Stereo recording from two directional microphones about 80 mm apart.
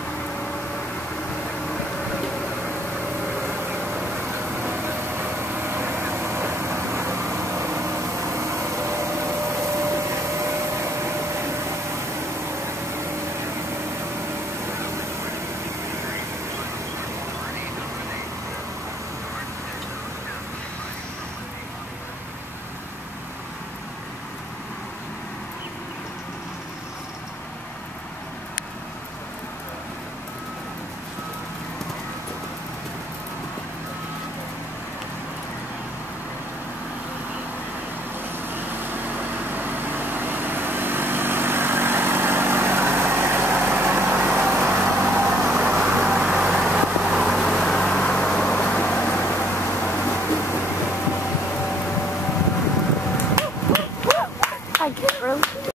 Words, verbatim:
I get really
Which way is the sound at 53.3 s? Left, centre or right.
Right.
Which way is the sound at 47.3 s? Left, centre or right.
Centre.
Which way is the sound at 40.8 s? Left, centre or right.
Right.